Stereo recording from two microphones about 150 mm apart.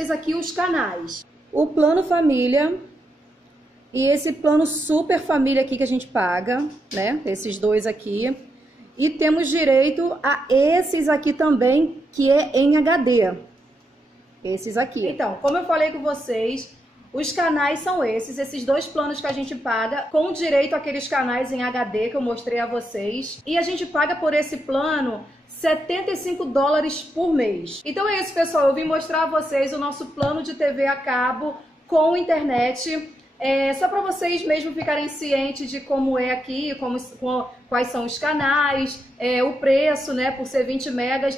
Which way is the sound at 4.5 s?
10° right (ahead or behind).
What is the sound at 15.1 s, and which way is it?
A woman's voice, centre (ahead or behind).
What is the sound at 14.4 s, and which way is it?
A woman's voice, 20° right (ahead or behind).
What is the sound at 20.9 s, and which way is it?
A woman's voice, centre (ahead or behind).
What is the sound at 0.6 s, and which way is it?
A woman's voice, 5° right (ahead or behind).